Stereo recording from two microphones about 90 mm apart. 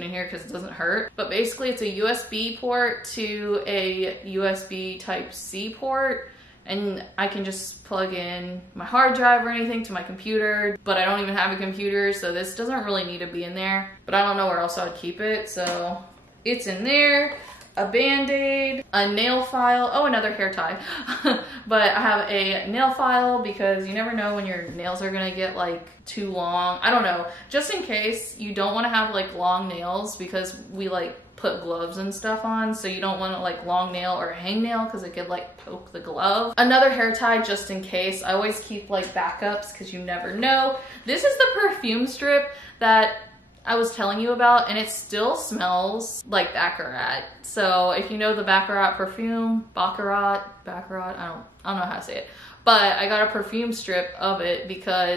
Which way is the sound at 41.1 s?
5° left (ahead or behind).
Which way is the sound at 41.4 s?
15° left (ahead or behind).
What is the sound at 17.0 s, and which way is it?
A woman's voice, 20° left (ahead or behind).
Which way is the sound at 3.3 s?
15° right (ahead or behind).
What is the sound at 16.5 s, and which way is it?
Speech, 5° left (ahead or behind).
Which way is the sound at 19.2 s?
15° left (ahead or behind).